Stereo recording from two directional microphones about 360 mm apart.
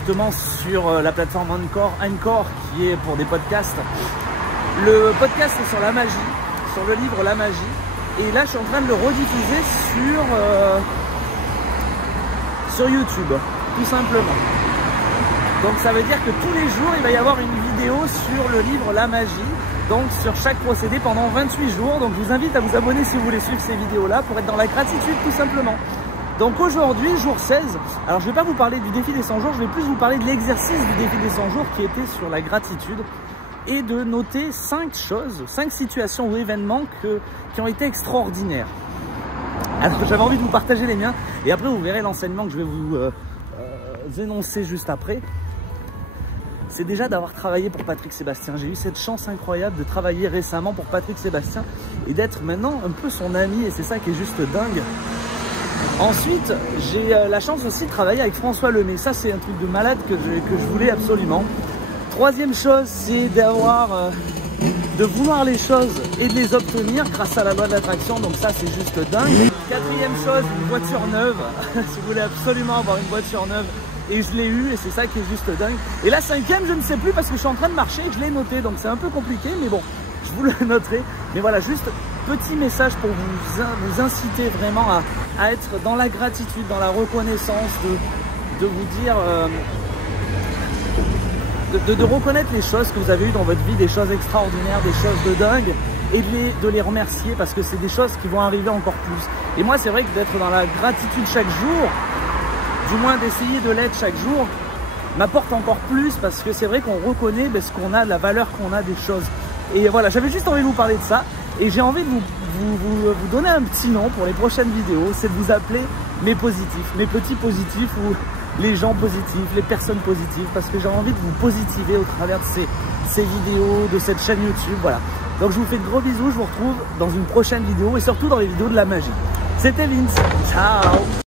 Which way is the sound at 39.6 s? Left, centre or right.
Centre.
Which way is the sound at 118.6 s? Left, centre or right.
Centre.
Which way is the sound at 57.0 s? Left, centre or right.
Centre.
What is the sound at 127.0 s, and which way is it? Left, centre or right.
Speech, centre.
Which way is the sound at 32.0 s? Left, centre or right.
Centre.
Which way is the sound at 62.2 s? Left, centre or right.
Centre.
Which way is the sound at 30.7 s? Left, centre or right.
Right.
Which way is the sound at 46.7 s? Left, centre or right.
Centre.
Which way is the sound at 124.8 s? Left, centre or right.
Centre.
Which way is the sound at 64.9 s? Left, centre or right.
Centre.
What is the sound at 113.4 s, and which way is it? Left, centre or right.
Speech, centre.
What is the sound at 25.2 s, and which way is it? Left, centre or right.
Speech, right.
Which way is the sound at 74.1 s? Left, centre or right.
Centre.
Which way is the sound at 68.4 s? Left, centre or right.
Centre.